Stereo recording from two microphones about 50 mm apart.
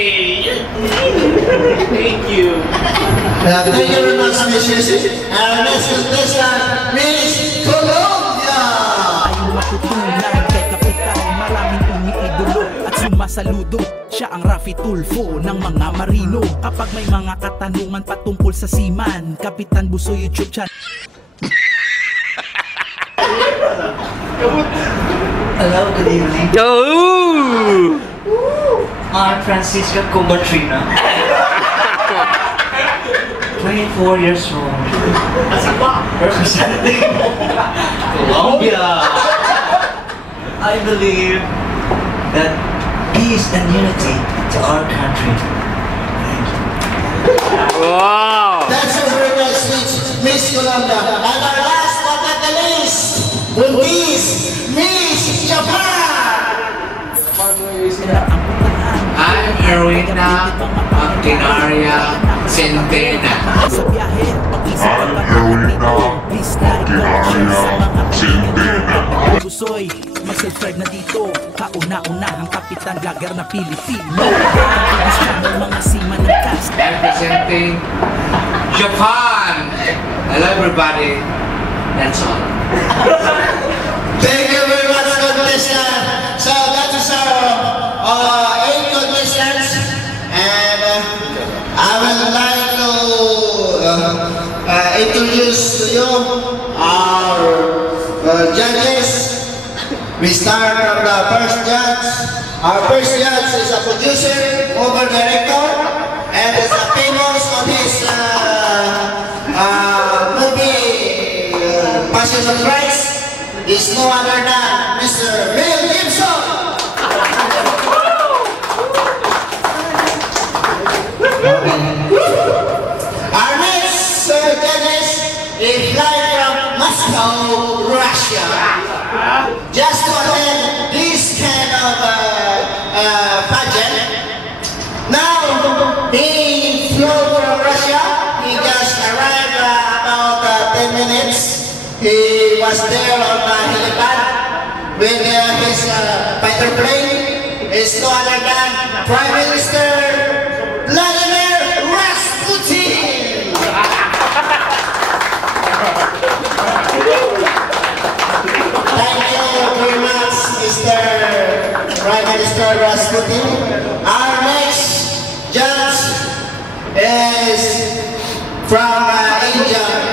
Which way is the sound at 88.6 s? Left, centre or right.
Centre.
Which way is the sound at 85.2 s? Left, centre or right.
Centre.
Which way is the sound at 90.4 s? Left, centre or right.
Centre.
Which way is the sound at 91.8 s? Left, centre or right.
Centre.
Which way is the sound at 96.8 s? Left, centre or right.
Centre.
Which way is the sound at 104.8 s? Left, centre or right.
Right.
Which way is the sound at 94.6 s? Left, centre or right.
Centre.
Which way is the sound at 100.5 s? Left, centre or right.
Centre.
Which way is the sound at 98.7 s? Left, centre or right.
Centre.